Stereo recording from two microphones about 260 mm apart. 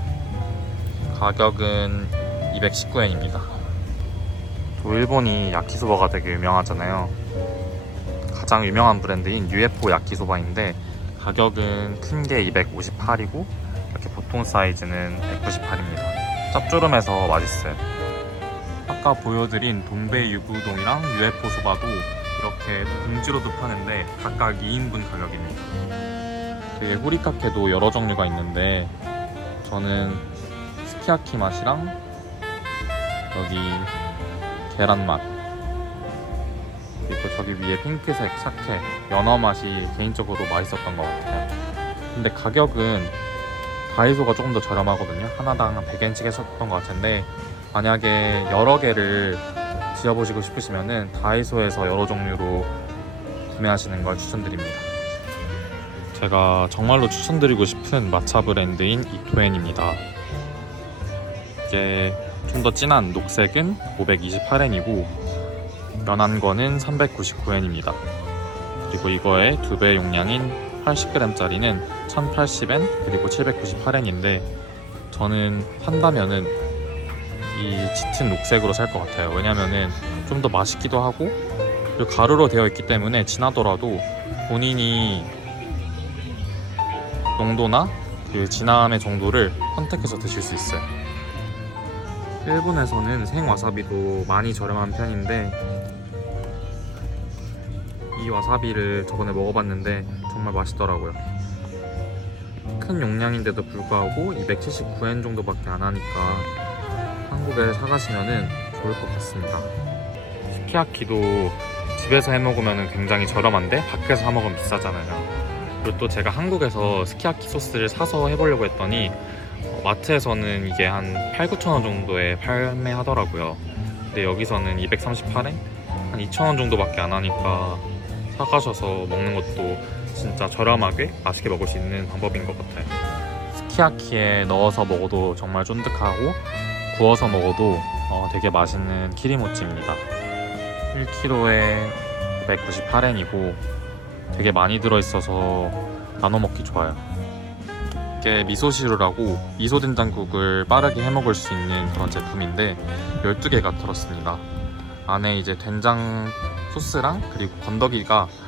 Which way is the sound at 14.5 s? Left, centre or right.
Centre.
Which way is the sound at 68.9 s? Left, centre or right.
Right.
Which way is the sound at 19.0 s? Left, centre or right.
Centre.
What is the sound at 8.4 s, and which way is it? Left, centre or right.
Speech, centre.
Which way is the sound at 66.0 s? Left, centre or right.
Centre.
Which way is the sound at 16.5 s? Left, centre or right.
Centre.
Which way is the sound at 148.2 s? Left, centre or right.
Centre.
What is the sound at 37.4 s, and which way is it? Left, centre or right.
Speech, centre.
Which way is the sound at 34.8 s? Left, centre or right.
Centre.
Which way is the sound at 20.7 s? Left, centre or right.
Centre.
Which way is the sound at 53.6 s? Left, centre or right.
Centre.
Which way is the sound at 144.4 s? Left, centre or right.
Right.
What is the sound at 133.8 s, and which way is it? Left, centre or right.
Speech, centre.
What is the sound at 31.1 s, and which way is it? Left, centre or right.
Speech, centre.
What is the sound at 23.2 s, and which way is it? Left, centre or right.
Speech, centre.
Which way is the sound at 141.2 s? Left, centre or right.
Centre.